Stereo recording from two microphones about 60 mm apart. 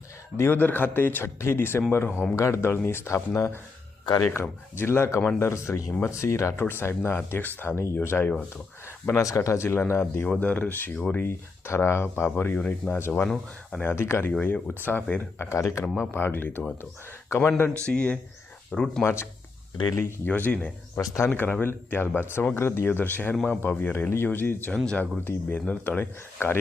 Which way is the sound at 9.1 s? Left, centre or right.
Left.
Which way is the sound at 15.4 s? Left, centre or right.
Left.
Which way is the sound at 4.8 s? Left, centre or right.
Left.